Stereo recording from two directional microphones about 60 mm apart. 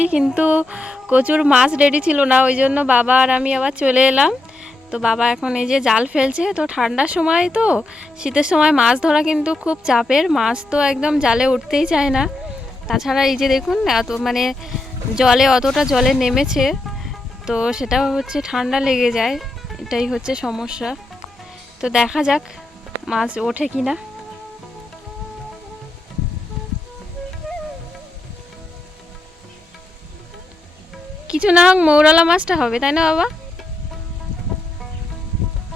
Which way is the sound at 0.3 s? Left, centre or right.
Right.